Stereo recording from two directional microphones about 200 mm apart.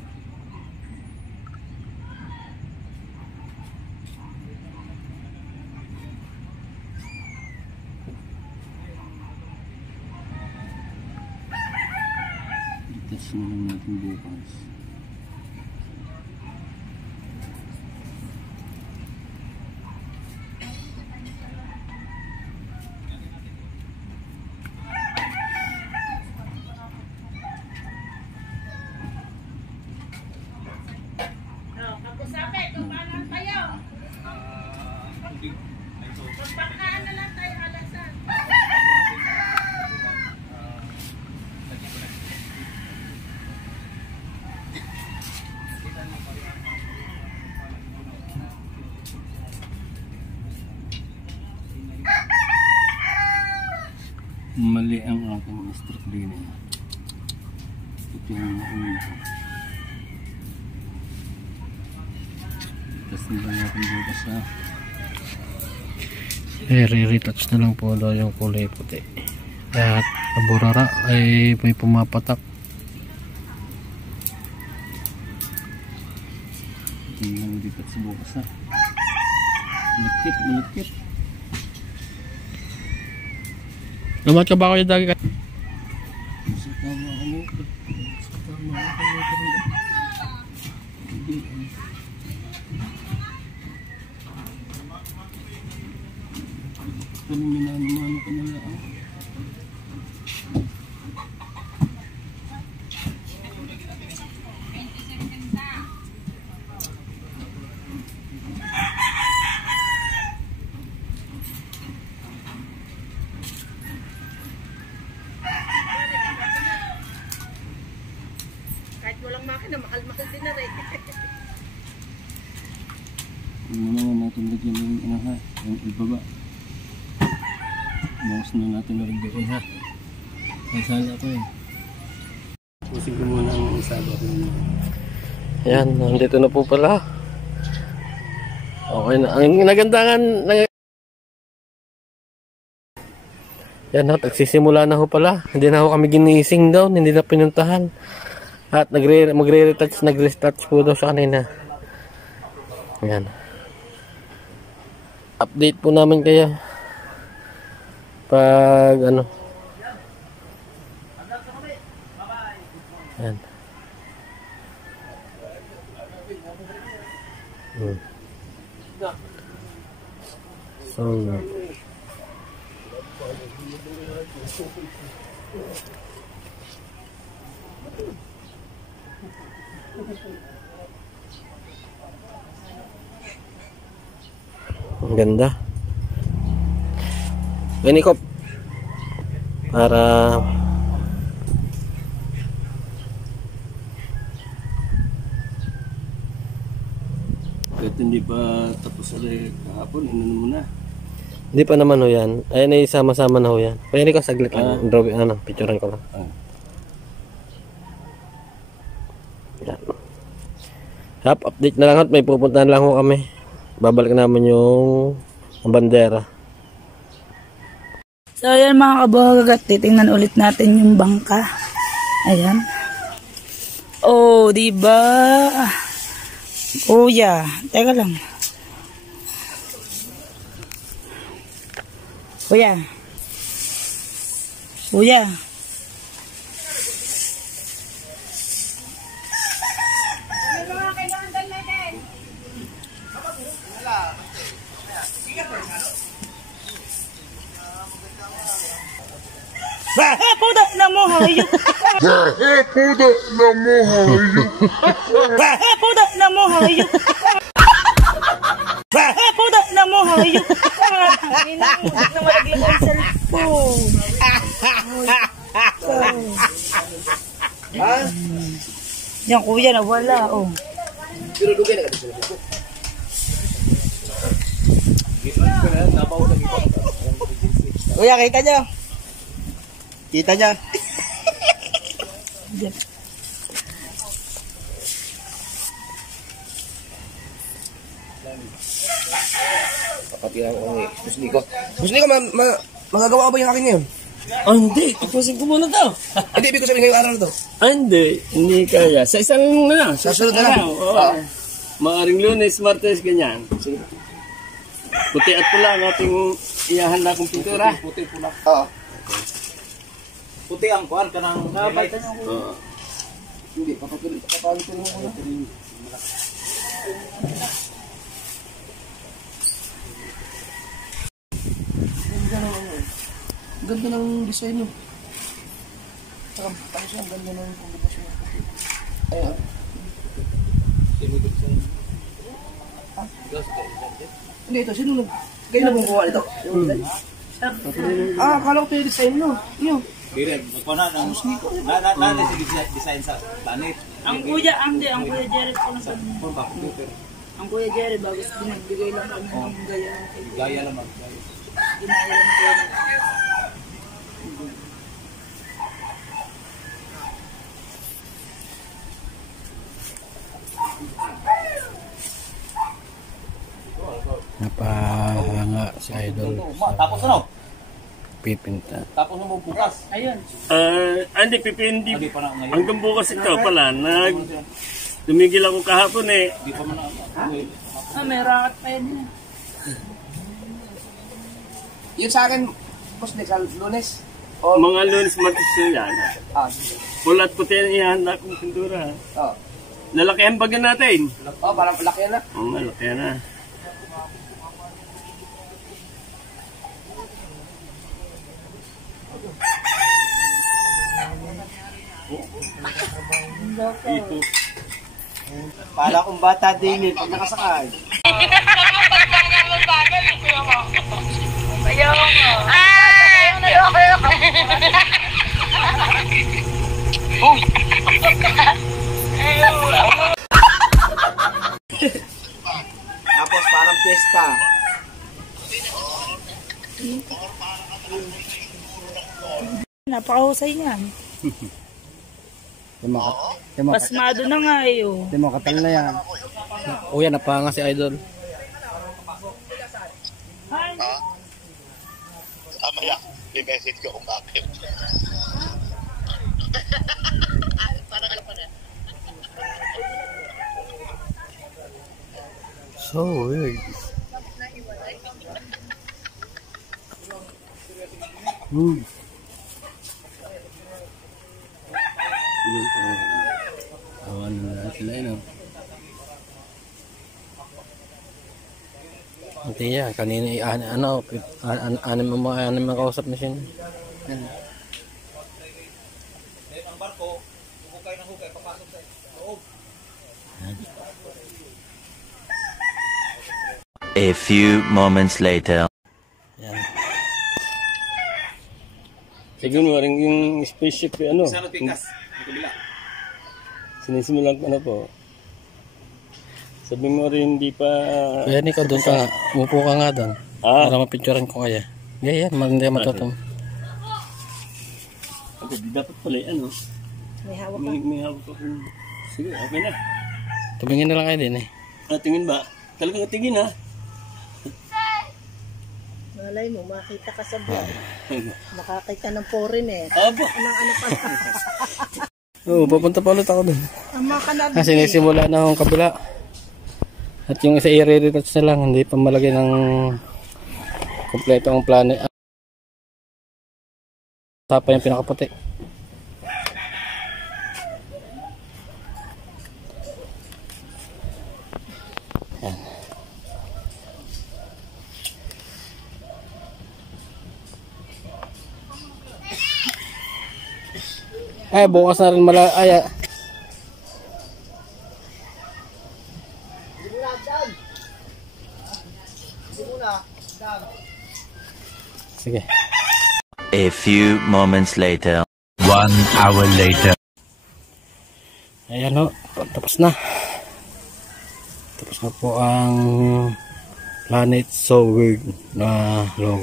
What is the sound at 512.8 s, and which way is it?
Speech, 40° right (ahead or behind).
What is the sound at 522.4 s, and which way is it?
Speech, 5° left (ahead or behind).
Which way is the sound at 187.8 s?
5° right (ahead or behind).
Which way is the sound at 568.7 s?
Centre (ahead or behind).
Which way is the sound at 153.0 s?
5° right (ahead or behind).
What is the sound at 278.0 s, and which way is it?
A man's voice, 40° right (ahead or behind).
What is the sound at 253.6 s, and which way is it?
Speech, 90° right.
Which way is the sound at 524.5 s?
Centre (ahead or behind).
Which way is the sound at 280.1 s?
30° right (ahead or behind).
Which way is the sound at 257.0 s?
50° right (ahead or behind).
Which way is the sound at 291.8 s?
50° right (ahead or behind).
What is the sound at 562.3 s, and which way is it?
Speech, 5° right (ahead or behind).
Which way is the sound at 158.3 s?
5° right (ahead or behind).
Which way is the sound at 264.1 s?
50° right (ahead or behind).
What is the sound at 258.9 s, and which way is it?
Snicker, 40° right (ahead or behind).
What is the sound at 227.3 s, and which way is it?
A man's voice, 5° right (ahead or behind).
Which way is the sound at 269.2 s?
40° right (ahead or behind).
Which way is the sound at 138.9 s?
Centre (ahead or behind).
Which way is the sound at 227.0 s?
10° right (ahead or behind).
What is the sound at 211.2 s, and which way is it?
A man's voice, 5° right (ahead or behind).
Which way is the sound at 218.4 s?
Centre (ahead or behind).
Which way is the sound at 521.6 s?
15° right (ahead or behind).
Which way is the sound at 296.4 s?
60° right (ahead or behind).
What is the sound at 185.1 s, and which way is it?
A man's voice, 5° right (ahead or behind).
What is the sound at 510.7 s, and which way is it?
Speech, 10° left (ahead or behind).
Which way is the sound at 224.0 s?
Centre (ahead or behind).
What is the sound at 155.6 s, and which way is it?
A man's voice, 5° right (ahead or behind).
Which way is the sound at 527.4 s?
5° right (ahead or behind).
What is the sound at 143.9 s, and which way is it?
A man's voice, 5° right (ahead or behind).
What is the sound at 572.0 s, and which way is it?
Speech, 5° right (ahead or behind).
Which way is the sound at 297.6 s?
25° right (ahead or behind).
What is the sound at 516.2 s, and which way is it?
Speech, 35° left (ahead or behind).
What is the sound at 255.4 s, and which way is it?
Speech, 40° right (ahead or behind).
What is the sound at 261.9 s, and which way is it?
Speech, 55° right (ahead or behind).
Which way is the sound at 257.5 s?
5° right (ahead or behind).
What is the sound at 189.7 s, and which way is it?
A man's voice, 5° right (ahead or behind).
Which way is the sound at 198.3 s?
60° right (ahead or behind).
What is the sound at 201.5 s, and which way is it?
A man's voice, 10° right (ahead or behind).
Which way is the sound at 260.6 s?
55° right (ahead or behind).